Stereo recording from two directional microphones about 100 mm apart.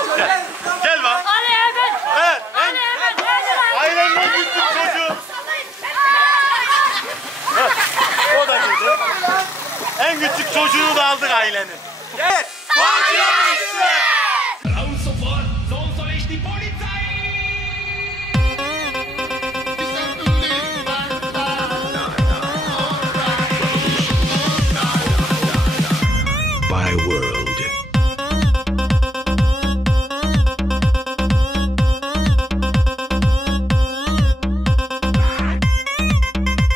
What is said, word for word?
Gel, gel bak. Ali evet. Evet. Ali evet. Ailemden gittim çocuğum. O da girdi. En küçük çocuğunu da aldık ailenin. Gel.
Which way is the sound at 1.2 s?
10° left (ahead or behind).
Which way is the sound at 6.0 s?
10° right (ahead or behind).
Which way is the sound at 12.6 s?
5° right (ahead or behind).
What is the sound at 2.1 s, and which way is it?
Chatter, centre (ahead or behind).